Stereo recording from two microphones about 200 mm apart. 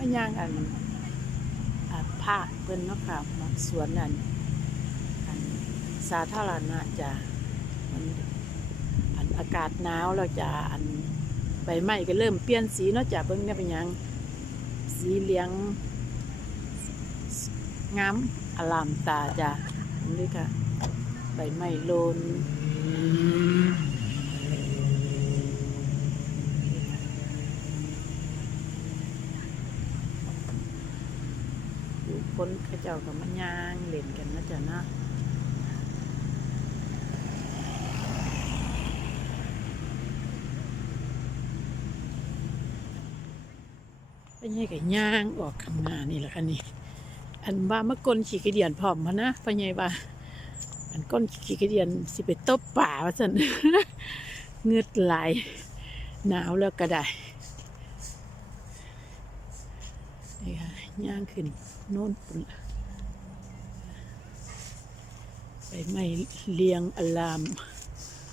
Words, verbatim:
ย่างอันภาคเพิ่นเนาะค่ะสวนนั่นอันสาธารณะจ้ะมันอันอากาศหนาวแล้วจ้ะอันใบไม้ก็เริ่มเปลี่ยนสีเนาะจ้ะเบิ่งเนี่ยเป็นหยังสีเหลืองงามอลามตาจ้ะนี่ค่ะใบไม้โลนคนเขาเจ้าก็มาย่างเล่นกันนะจ๊ะนะเป็นยังไงย่างออกข้างหน้านี่แหละค่ะนี่อันว่าเมื่อก้นขี่กระเดียนพร้อมมานะพ่อใหญ่ว่าอันก้นขี่กระเดียนสิไปตบป่าว่าซั่นเงือดไหลหนาวแล้วก็ได้นี่ค่ะย่างขึ้นโน่นปุ่นใบไม้เลี้ยงอลาม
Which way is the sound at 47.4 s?
Centre (ahead or behind).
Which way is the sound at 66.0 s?
Centre (ahead or behind).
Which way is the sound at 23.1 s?
60° left (ahead or behind).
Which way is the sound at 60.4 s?
Centre (ahead or behind).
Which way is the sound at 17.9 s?
Centre (ahead or behind).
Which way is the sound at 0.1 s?
Centre (ahead or behind).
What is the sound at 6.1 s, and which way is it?
Speech, centre (ahead or behind).